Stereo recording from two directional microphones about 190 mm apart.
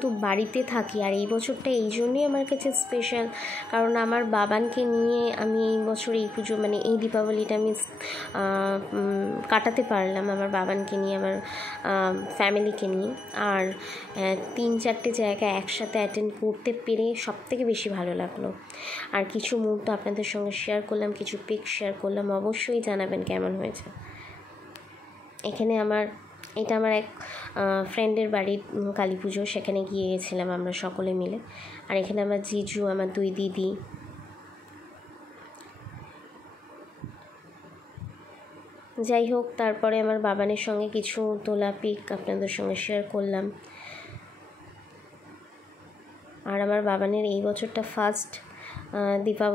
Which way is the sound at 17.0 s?
Centre (ahead or behind).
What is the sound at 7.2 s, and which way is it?
A woman's voice, 5° left (ahead or behind).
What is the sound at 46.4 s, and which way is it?
A woman's voice, 10° left (ahead or behind).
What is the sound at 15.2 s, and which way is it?
A woman's voice, centre (ahead or behind).